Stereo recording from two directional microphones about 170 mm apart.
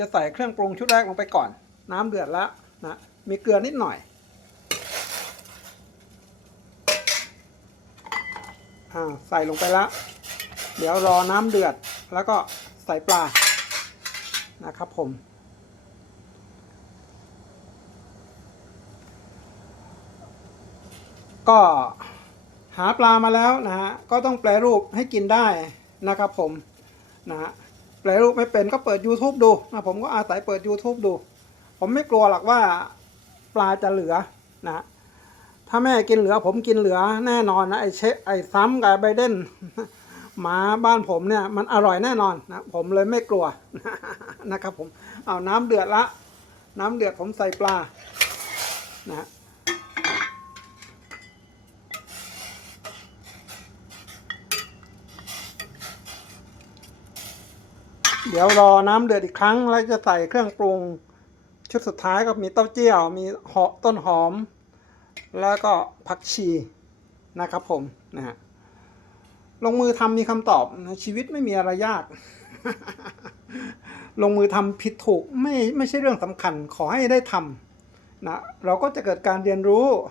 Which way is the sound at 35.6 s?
15° left (ahead or behind).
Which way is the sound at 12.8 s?
20° left (ahead or behind).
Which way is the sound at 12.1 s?
20° left (ahead or behind).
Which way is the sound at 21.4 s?
15° left (ahead or behind).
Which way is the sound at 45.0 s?
20° left (ahead or behind).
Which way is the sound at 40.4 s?
15° left (ahead or behind).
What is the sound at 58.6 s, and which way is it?
A man's voice, 15° left (ahead or behind).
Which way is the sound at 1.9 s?
20° left (ahead or behind).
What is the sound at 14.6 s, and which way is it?
Rub, 15° left (ahead or behind).